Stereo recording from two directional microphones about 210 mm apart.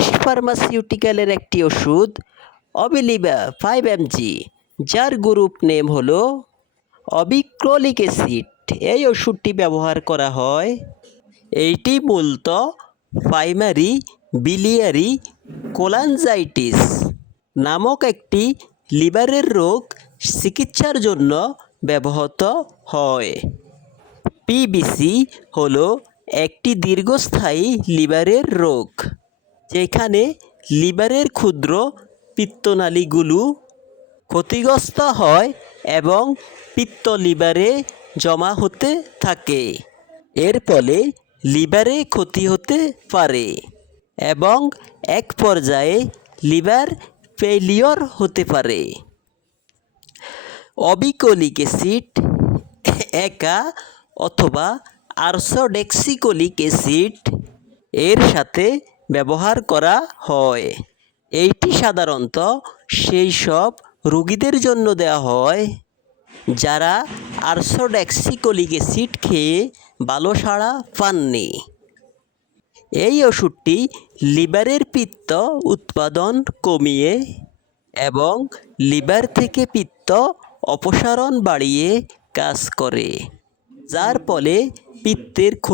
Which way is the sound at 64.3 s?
45° left (ahead or behind).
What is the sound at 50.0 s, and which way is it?
Speech, 40° left (ahead or behind).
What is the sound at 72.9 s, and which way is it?
Speech, 45° left (ahead or behind).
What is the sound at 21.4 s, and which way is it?
Speech, 35° left (ahead or behind).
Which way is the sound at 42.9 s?
40° left (ahead or behind).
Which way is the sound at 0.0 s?
45° left (ahead or behind).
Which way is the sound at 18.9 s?
30° left (ahead or behind).